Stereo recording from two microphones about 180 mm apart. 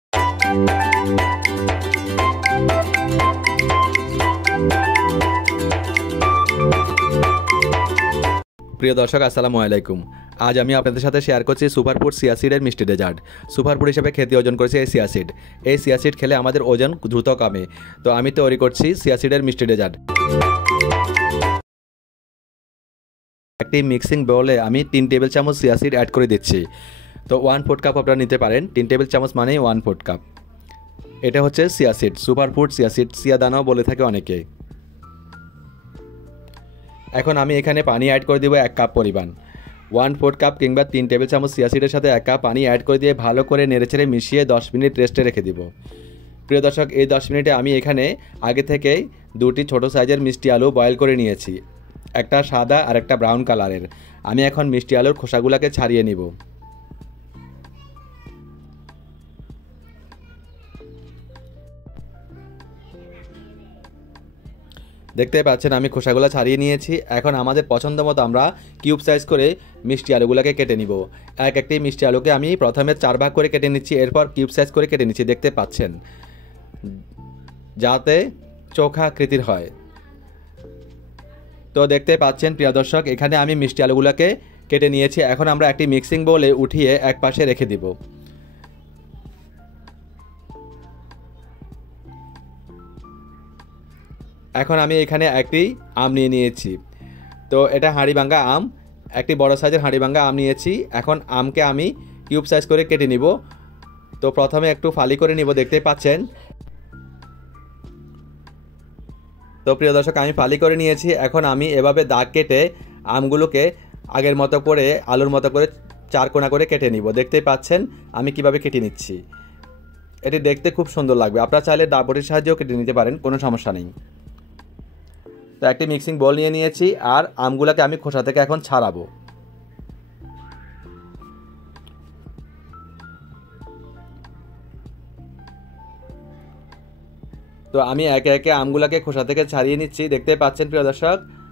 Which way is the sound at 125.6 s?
25° left (ahead or behind).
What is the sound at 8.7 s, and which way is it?
Speech, 60° left (ahead or behind).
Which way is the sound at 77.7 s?
50° left (ahead or behind).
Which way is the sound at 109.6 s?
40° left (ahead or behind).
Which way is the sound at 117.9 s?
40° left (ahead or behind).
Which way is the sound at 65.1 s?
50° left (ahead or behind).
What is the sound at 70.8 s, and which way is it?
Speech, 45° left (ahead or behind).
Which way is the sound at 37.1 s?
50° left (ahead or behind).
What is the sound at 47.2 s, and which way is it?
Speech, 45° left (ahead or behind).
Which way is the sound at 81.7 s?
50° left (ahead or behind).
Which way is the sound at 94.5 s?
45° left (ahead or behind).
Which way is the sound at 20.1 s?
Centre (ahead or behind).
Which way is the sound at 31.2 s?
55° left (ahead or behind).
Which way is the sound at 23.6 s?
55° left (ahead or behind).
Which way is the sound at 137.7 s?
30° left (ahead or behind).